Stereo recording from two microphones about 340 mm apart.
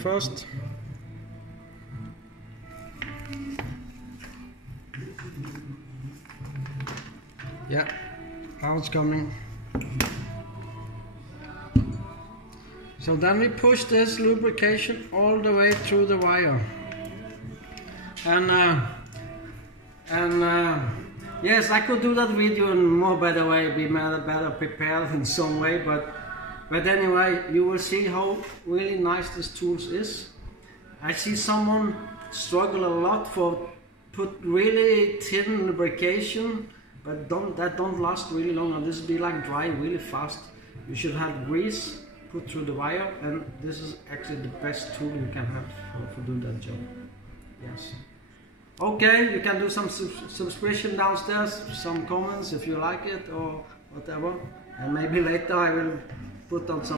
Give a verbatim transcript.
first. Yeah, now it's coming. So then we push this lubrication all the way through the wire. And uh, and uh, yes, I could do that video in more better way, be better prepared in some way, but but anyway, you will see how really nice this tool is. I see someone struggle a lot for put really thin lubrication, but don't that don't last really long, and this will be like dry really fast. You should have grease put through the wire, and this is actually the best tool you can have for, for doing that job. Yes. Okay, you can do some sub subscription downstairs, some comments if you like it or whatever, and maybe later I will put on some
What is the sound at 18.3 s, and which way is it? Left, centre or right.
Speech, left.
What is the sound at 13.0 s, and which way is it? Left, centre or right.
Speech, left.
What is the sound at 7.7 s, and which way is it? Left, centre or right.
Speech, left.